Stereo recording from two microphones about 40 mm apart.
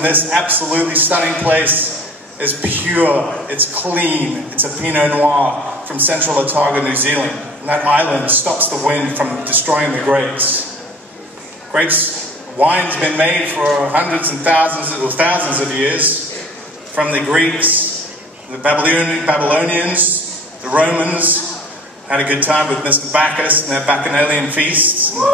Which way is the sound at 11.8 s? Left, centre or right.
Right.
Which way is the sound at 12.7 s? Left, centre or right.
Right.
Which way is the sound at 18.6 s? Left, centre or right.
Right.